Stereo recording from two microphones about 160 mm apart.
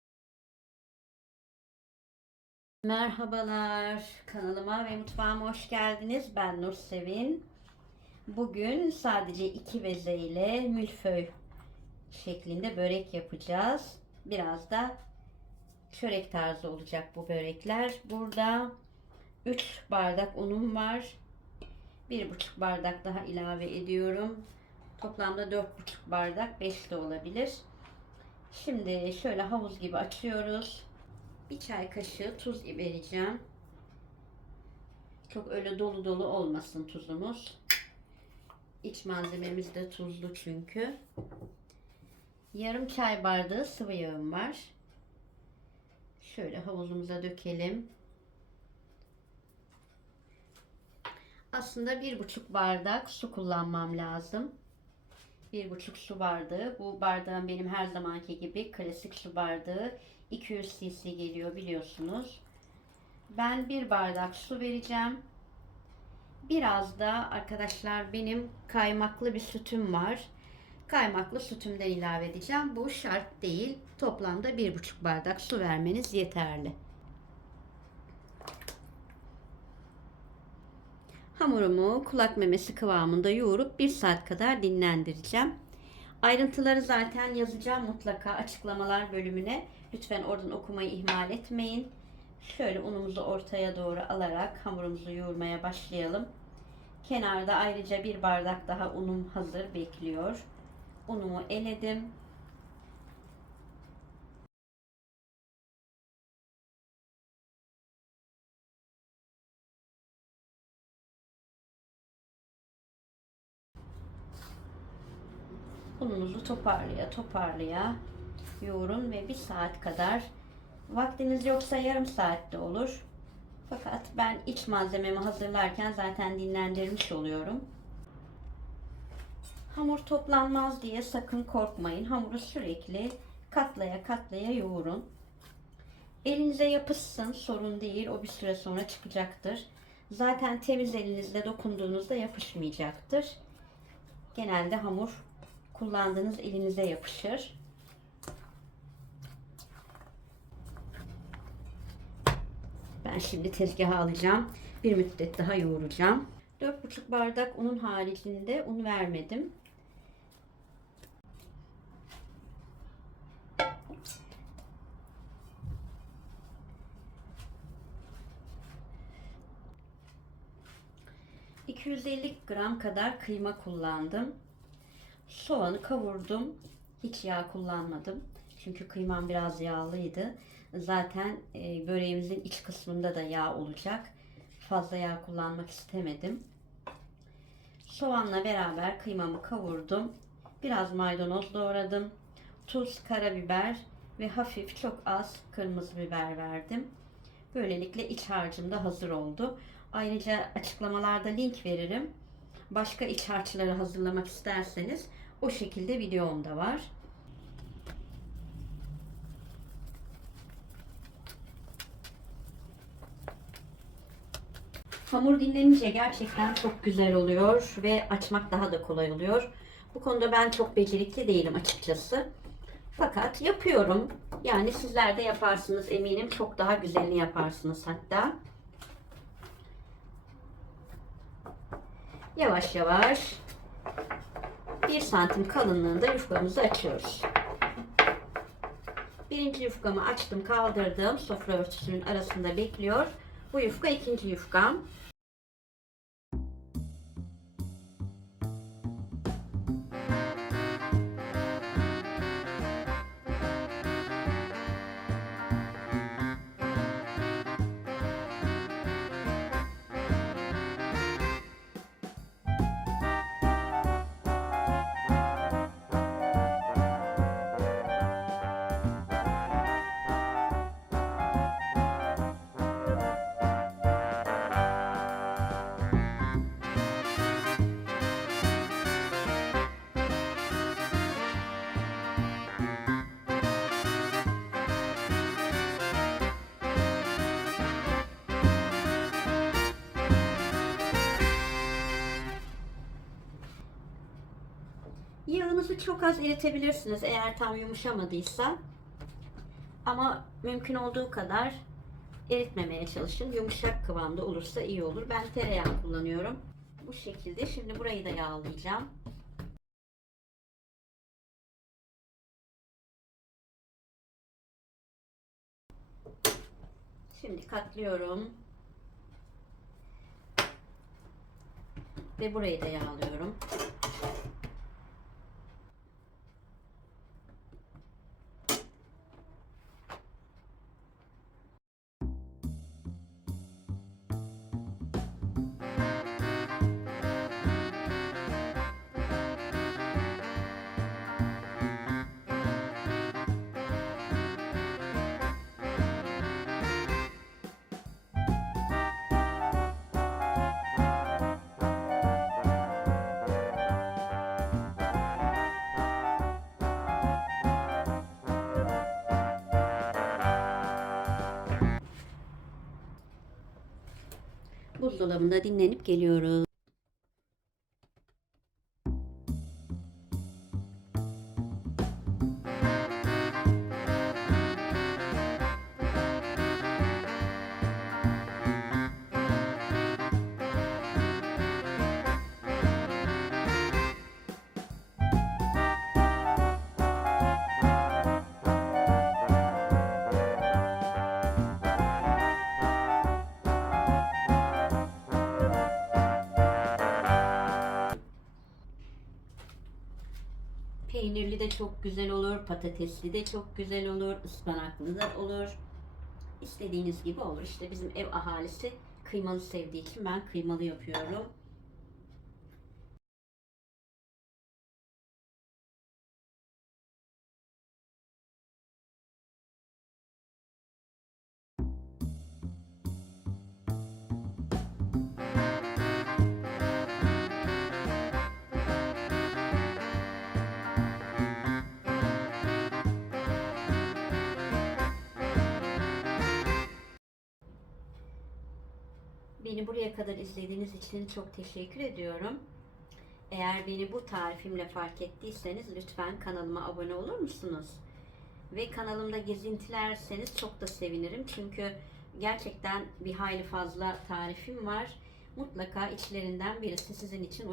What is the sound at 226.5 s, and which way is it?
Speech, 15° right (ahead or behind).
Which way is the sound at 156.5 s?
55° right (ahead or behind).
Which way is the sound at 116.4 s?
40° right (ahead or behind).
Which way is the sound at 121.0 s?
40° right (ahead or behind).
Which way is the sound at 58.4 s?
45° right (ahead or behind).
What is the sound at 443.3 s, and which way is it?
A woman's voice, 20° right (ahead or behind).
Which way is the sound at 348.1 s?
Centre (ahead or behind).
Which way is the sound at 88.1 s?
70° right (ahead or behind).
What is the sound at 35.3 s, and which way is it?
Speech, 60° right (ahead or behind).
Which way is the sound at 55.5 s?
55° right (ahead or behind).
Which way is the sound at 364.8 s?
80° right.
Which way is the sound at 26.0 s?
45° right (ahead or behind).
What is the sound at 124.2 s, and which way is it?
A woman's voice, 45° right (ahead or behind).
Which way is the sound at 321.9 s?
15° right (ahead or behind).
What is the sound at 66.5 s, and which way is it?
Speech, 45° right (ahead or behind).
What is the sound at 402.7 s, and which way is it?
A woman's voice, 30° right (ahead or behind).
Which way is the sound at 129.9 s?
40° right (ahead or behind).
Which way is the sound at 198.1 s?
50° right (ahead or behind).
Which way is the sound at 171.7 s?
50° right (ahead or behind).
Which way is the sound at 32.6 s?
80° right.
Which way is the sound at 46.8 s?
55° right (ahead or behind).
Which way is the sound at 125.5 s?
45° right (ahead or behind).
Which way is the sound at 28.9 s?
40° right (ahead or behind).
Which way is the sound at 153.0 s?
45° right (ahead or behind).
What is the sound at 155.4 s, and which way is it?
Speech, 90° right.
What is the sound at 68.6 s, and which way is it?
A woman's voice, 60° right (ahead or behind).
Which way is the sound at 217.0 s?
20° right (ahead or behind).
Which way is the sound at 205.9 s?
55° right (ahead or behind).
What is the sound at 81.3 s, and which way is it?
A woman's voice, 60° right (ahead or behind).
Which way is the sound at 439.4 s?
20° right (ahead or behind).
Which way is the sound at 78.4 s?
10° right (ahead or behind).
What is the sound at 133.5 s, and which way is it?
A woman's voice, 40° right (ahead or behind).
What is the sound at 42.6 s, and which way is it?
Speech, 40° right (ahead or behind).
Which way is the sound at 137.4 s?
40° right (ahead or behind).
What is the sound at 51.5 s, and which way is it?
Speech, 85° right.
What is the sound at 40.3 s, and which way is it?
Speech, 90° right.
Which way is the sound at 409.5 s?
20° right (ahead or behind).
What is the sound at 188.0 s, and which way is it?
Speech, 50° right (ahead or behind).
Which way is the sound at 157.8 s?
45° right (ahead or behind).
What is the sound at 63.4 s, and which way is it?
Speech, 45° right (ahead or behind).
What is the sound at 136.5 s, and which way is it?
A woman's voice, 45° right (ahead or behind).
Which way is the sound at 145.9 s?
45° right (ahead or behind).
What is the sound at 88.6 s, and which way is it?
A woman's voice, 50° right (ahead or behind).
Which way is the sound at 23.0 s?
50° right (ahead or behind).